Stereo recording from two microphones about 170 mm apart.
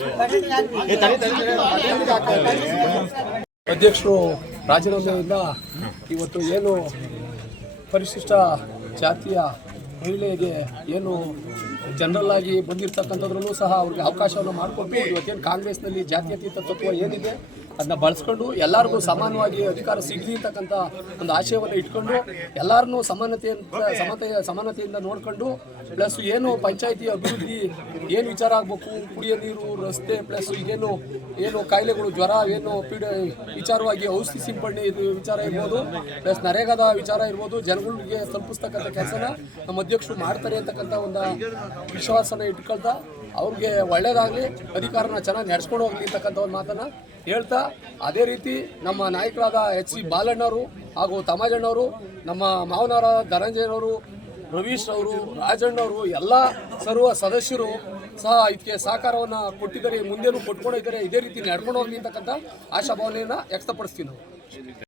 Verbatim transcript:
ಅಧ್ಯಕ್ಷರು ರಾಜೀನಾಮೆಯಿಂದ ಇವತ್ತು ಏನು ಪರಿಶಿಷ್ಟ ಜಾತಿಯ ಮಹಿಳೆಗೆ ಏನು ಜನರಲ್ ಆಗಿ ಬಂದಿರತಕ್ಕಂಥದ್ರೂ ಸಹ ಅವ್ರಿಗೆ ಅವಕಾಶವನ್ನು ಮಾಡಿಕೊಟ್ಟು ಇವತ್ತೇನು ಕಾಂಗ್ರೆಸ್ನಲ್ಲಿ ಜಾತ್ಯತೀತ ತತ್ವ ಏನಿದೆ ಅದನ್ನ ಬಳಸ್ಕೊಂಡು ಎಲ್ಲರಿಗೂ ಸಮಾನವಾಗಿ ಅಧಿಕಾರ ಸಿಗಲಿ ಅಂತಕ್ಕಂಥ ಒಂದು ಆಶಯವನ್ನು ಇಟ್ಕೊಂಡು ಎಲ್ಲರನ್ನೂ ಸಮಾನತೆಯಿಂದ ಸಮತೆ ಸಮಾನತೆಯಿಂದ ನೋಡಿಕೊಂಡು ಪ್ಲಸ್ ಏನು ಪಂಚಾಯಿತಿ ಅಭಿವೃದ್ಧಿ ಏನು ವಿಚಾರ ಆಗಬೇಕು, ಕುಡಿಯೋ ನೀರು, ರಸ್ತೆ, ಪ್ಲಸ್ ಈಗೇನು ಏನು ಕಾಯಿಲೆಗಳು, ಜ್ವರ ಏನು ಪೀಡ ವಿಚಾರವಾಗಿ ಔಷಧಿ ಸಿಂಪಡಣೆ ಇದು ವಿಚಾರ ಇರ್ಬೋದು, ಪ್ಲಸ್ ನರೇಗಾದ ವಿಚಾರ ಇರ್ಬೋದು, ಜನಗಳಿಗೆ ತಲುಪಿಸ್ತಕ್ಕಂಥ ಕೆಲಸನ ನಮ್ಮ ಅಧ್ಯಕ್ಷರು ಮಾಡ್ತಾರೆ ಅಂತಕ್ಕಂಥ ಒಂದು ವಿಶ್ವಾಸನ ಇಟ್ಕೊಳ್ತಾ ಅವ್ರಿಗೆ ಒಳ್ಳೇದಾಗಲಿ, ಅಧಿಕಾರನ ಚೆನ್ನಾಗಿ ನಡೆಸ್ಕೊಂಡು ಹೋಗಲಿ ಅಂತಕ್ಕಂಥ ಒಂದು ಮಾತನ್ನು ಹೇಳ್ತಾ, ಅದೇ ರೀತಿ ನಮ್ಮ ನಾಯಕರಾದ ಎಚ್ ಸಿ ಬಾಲಣ್ಣವರು ಹಾಗೂ ತಮಾಜಣ್ಣವರು, ನಮ್ಮ ಮಾವನವರ ಧನಂಜಯನವರು, ರವೀಶ್ ಅವರು, ರಾಜಣ್ಣವರು, ಎಲ್ಲ ಸರ್ವ ಸದಸ್ಯರು ಸಹ ಇದಕ್ಕೆ ಸಹಕಾರವನ್ನು ಕೊಟ್ಟಿದ್ದಾರೆ, ಮುಂದೆನೂ ಕೊಟ್ಕೊಂಡಿದ್ದಾರೆ. ಇದೇ ರೀತಿ ನಡ್ಕೊಂಡು ಹೋಗಲಿ ಅಂತಕ್ಕಂಥ ಆಶಾಭಾವನೆಯನ್ನು ವ್ಯಕ್ತಪಡಿಸ್ತೀವಿ ನಾವು.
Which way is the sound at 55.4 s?
30° left (ahead or behind).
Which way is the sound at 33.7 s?
25° left (ahead or behind).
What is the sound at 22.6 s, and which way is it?
Speech, 25° left (ahead or behind).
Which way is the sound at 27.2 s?
90° left.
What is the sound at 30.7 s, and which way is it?
Speech, 30° left (ahead or behind).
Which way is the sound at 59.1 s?
25° left (ahead or behind).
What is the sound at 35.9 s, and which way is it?
Speech, 25° left (ahead or behind).